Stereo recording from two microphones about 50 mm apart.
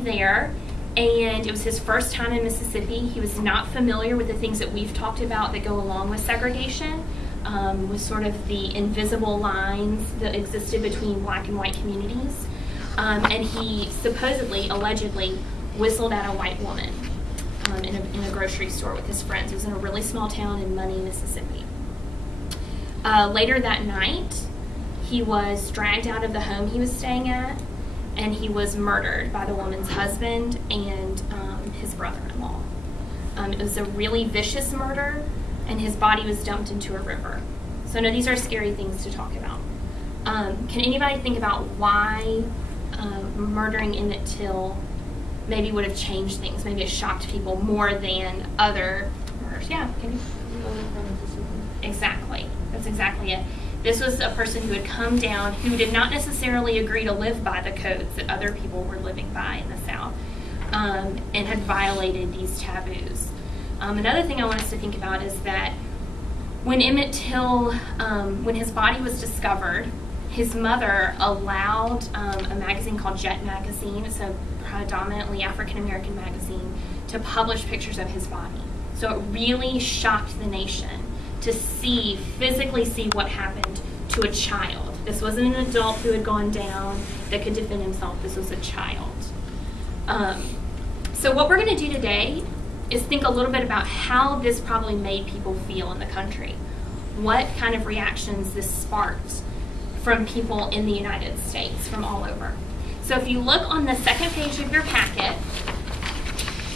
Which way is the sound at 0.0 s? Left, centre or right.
Centre.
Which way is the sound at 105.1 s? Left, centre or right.
Centre.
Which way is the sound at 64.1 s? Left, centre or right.
Centre.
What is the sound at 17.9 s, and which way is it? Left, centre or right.
A woman's voice, centre.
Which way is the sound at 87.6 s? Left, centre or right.
Centre.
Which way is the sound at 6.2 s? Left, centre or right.
Centre.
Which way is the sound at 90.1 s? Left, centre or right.
Right.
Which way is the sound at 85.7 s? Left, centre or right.
Centre.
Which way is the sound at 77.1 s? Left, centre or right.
Centre.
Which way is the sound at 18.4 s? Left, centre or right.
Centre.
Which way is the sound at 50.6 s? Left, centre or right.
Centre.